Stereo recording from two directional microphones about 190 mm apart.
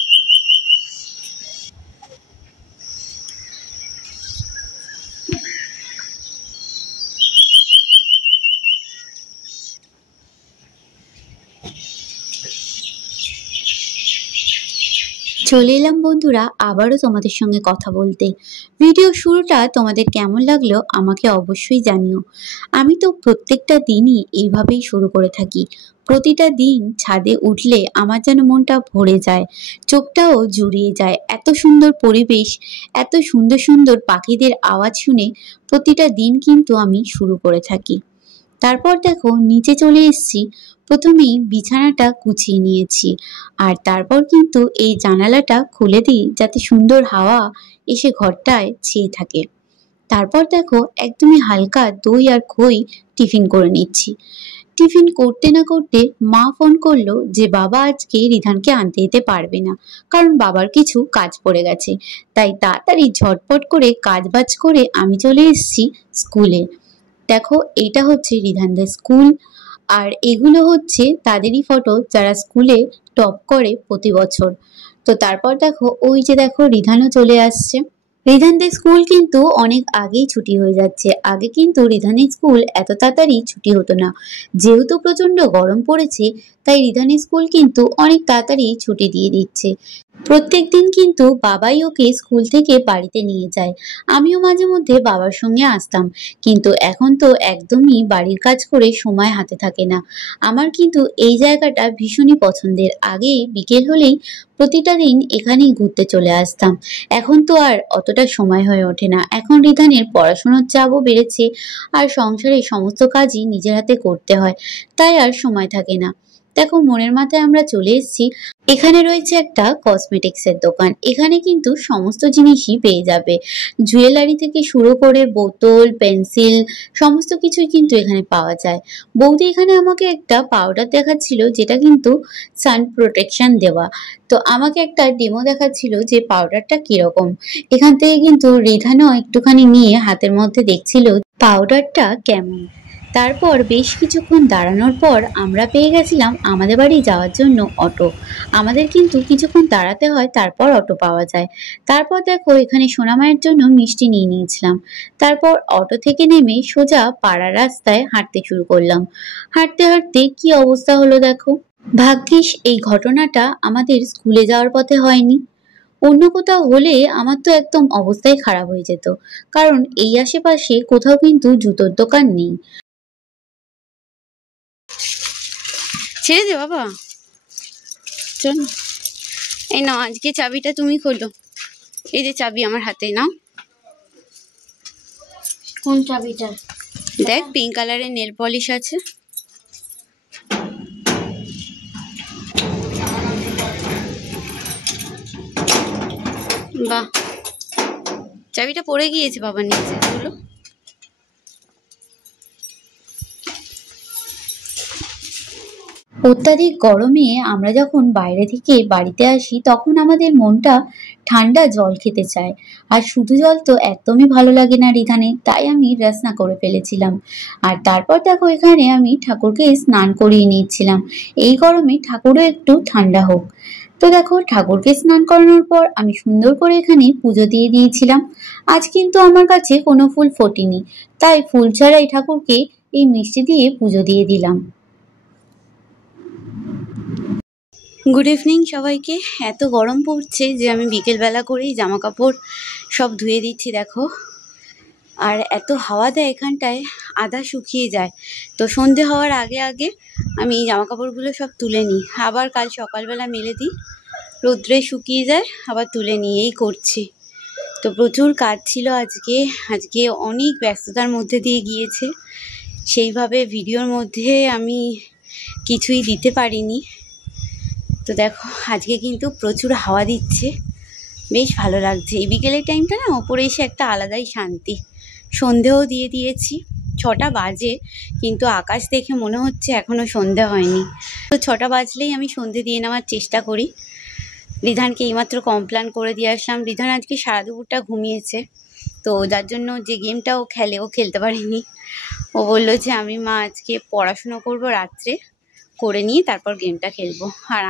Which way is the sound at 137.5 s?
25° right (ahead or behind).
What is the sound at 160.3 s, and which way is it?
A woman's voice, 30° right (ahead or behind).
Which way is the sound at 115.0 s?
25° right (ahead or behind).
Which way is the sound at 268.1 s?
10° left (ahead or behind).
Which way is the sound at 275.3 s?
10° left (ahead or behind).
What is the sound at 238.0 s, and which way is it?
Speech, 5° left (ahead or behind).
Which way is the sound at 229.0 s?
10° right (ahead or behind).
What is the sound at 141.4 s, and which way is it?
Speech, 35° right (ahead or behind).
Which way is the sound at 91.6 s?
30° right (ahead or behind).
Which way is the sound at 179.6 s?
5° right (ahead or behind).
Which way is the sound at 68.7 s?
45° right (ahead or behind).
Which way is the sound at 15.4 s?
55° right (ahead or behind).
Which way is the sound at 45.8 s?
50° right (ahead or behind).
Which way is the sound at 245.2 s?
10° left (ahead or behind).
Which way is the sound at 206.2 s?
20° right (ahead or behind).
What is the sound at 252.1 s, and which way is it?
A child's voice, 10° left (ahead or behind).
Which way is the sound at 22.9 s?
55° right (ahead or behind).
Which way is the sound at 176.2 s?
Centre (ahead or behind).